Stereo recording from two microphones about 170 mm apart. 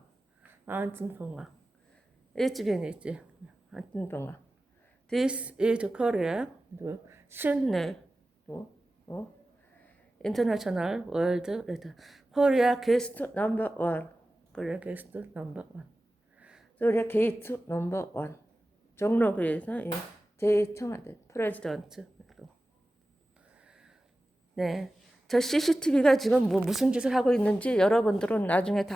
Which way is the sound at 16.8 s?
10° left (ahead or behind).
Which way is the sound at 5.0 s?
Centre (ahead or behind).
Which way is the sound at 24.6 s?
Centre (ahead or behind).